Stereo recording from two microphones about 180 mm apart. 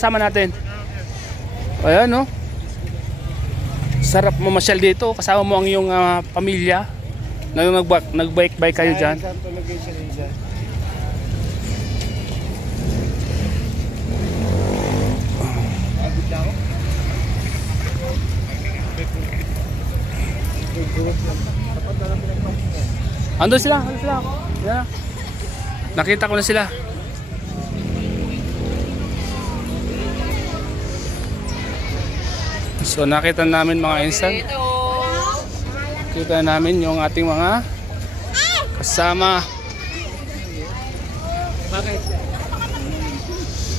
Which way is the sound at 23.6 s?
15° right (ahead or behind).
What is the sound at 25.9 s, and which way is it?
Speech, centre (ahead or behind).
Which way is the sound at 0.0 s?
15° right (ahead or behind).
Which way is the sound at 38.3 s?
25° right (ahead or behind).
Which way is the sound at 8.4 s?
15° right (ahead or behind).